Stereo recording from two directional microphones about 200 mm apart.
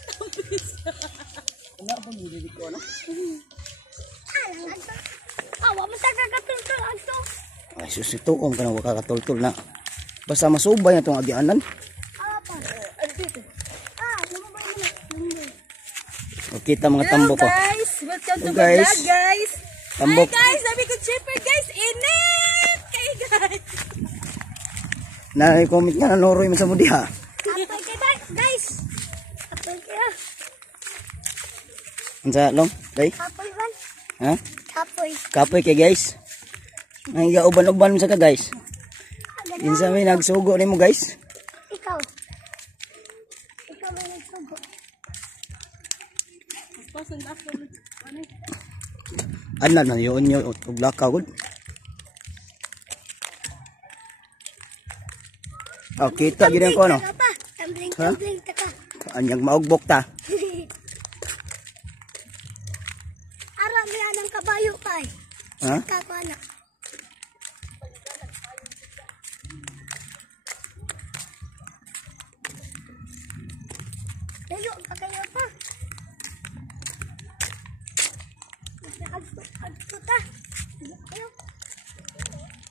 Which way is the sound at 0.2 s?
25° left (ahead or behind).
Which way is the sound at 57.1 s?
40° right (ahead or behind).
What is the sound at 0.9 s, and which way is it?
Chicken, 25° left (ahead or behind).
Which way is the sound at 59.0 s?
15° left (ahead or behind).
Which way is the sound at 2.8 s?
60° right (ahead or behind).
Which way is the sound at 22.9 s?
50° right (ahead or behind).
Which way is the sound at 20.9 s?
Centre (ahead or behind).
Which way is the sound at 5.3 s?
20° right (ahead or behind).